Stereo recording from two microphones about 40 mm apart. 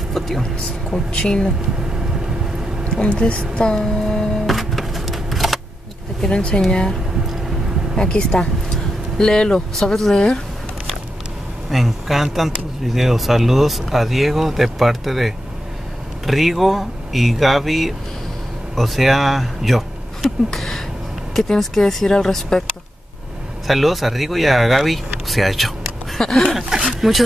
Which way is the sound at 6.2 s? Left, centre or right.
Left.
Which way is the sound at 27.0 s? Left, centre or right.
Centre.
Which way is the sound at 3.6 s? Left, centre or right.
Centre.